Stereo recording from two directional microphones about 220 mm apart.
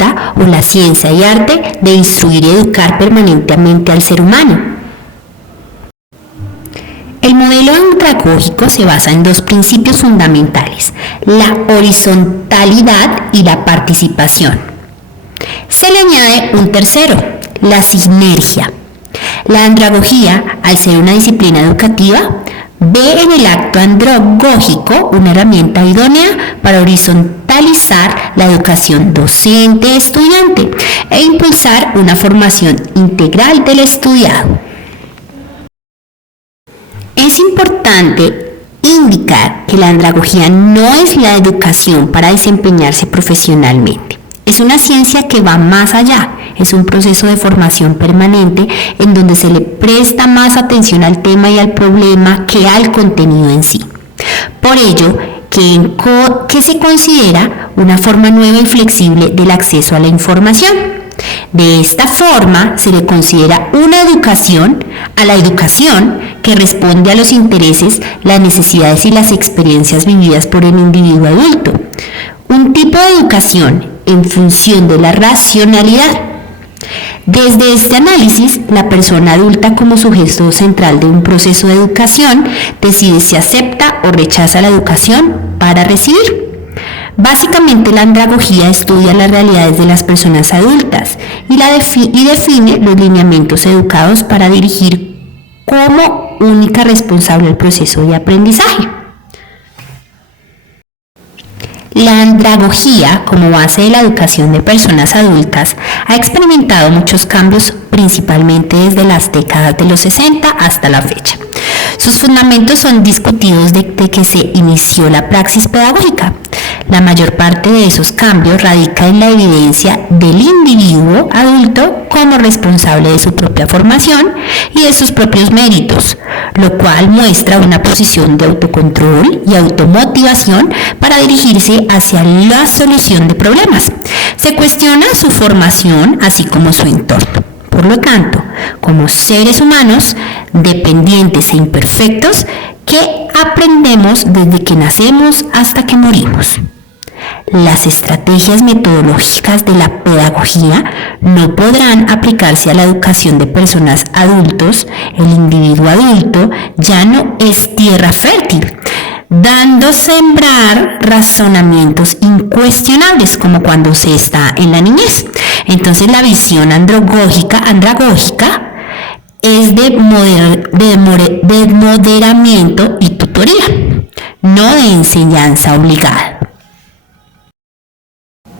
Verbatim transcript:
o la ciencia y arte de instruir y educar permanentemente al ser humano. El modelo andragógico se basa en dos principios fundamentales, la horizontalidad y la participación. Se le añade un tercero, la sinergia. La andragogía, al ser una disciplina educativa, ve en el acto andragógico una herramienta idónea para horizontalizar la educación docente-estudiante e impulsar una formación integral del estudiado. Es importante indicar que la andragogía no es la educación para desempeñarse profesionalmente. Es una ciencia que va más allá, es un proceso de formación permanente en donde se le presta más atención al tema y al problema que al contenido en sí. Por ello, que, en co- que se considera una forma nueva y flexible del acceso a la información. De esta forma, se le considera una educación a la educación que responde a los intereses, las necesidades y las experiencias vividas por el individuo adulto. Un tipo de educación en función de la racionalidad. Desde este análisis, la persona adulta como sujeto central de un proceso de educación decide si acepta o rechaza la educación para recibir. Básicamente, la andragogía estudia las realidades de las personas adultas y, la defi- y define los lineamientos educados para dirigir como única responsable el proceso de aprendizaje. La andragogía, como base de la educación de personas adultas, ha experimentado muchos cambios, principalmente desde las décadas de los sesenta hasta la fecha. Sus fundamentos son discutidos desde que se inició la praxis pedagógica. La mayor parte de esos cambios radica en la evidencia del individuo adulto como responsable de su propia formación y de sus propios méritos, lo cual muestra una posición de autocontrol y automotivación para dirigirse hacia la solución de problemas. Se cuestiona su formación así como su entorno. Por lo tanto, como seres humanos dependientes e imperfectos, que aprendemos desde que nacemos hasta que morimos. Las estrategias metodológicas de la pedagogía no podrán aplicarse a la educación de personas adultos. El individuo adulto ya no es tierra fértil, dando sembrar razonamientos incuestionables como cuando se está en la niñez. Entonces, la visión andragógica, andragógica es de, moder, de, more, de moderamiento y tutoría, no de enseñanza obligada.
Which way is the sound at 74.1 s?
30° left (ahead or behind).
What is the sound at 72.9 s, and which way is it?
A woman's voice, 45° left (ahead or behind).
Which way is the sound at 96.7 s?
45° left (ahead or behind).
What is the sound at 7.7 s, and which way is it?
A woman's voice, 40° left (ahead or behind).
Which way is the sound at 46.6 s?
50° left (ahead or behind).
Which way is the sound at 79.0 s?
40° left (ahead or behind).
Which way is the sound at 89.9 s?
45° left (ahead or behind).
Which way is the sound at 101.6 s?
35° left (ahead or behind).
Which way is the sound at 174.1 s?
50° left (ahead or behind).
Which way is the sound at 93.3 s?
45° left (ahead or behind).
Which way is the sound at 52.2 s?
50° left (ahead or behind).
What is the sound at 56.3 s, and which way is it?
A woman's voice, 45° left (ahead or behind).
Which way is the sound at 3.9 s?
40° left (ahead or behind).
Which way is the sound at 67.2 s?
40° left (ahead or behind).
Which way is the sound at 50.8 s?
45° left (ahead or behind).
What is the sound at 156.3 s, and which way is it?
A woman's voice, 55° left (ahead or behind).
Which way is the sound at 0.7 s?
45° left (ahead or behind).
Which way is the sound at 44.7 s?
50° left (ahead or behind).